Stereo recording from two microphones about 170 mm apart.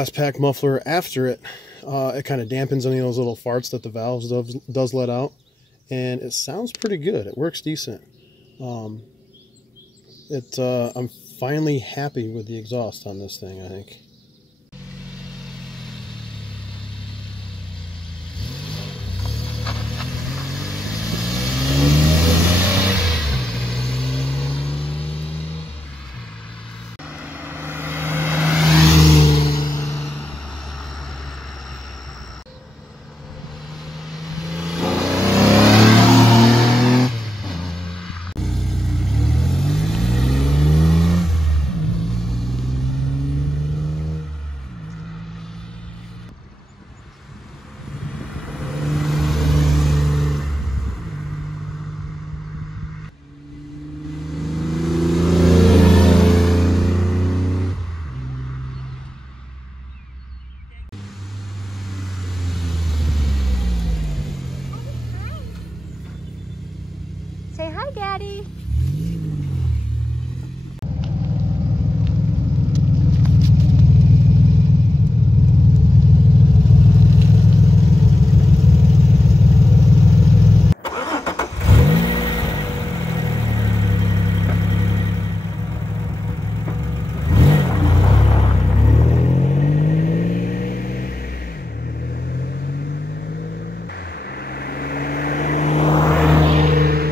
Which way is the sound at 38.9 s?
Centre (ahead or behind).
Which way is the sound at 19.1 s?
Centre (ahead or behind).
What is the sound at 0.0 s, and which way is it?
Speech, 20° left (ahead or behind).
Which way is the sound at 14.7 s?
5° right (ahead or behind).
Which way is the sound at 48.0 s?
Centre (ahead or behind).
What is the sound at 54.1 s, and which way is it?
Vehicle, centre (ahead or behind).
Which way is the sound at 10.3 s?
25° left (ahead or behind).